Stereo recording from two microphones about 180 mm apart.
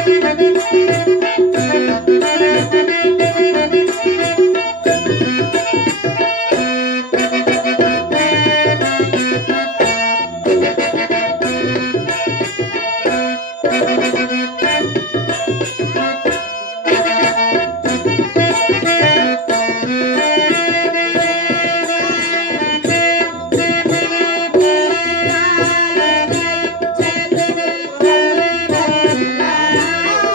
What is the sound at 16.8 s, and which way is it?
Music, 45° left (ahead or behind).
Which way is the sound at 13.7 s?
45° left (ahead or behind).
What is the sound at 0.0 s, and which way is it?
Music, 45° left (ahead or behind).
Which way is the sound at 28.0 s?
45° left (ahead or behind).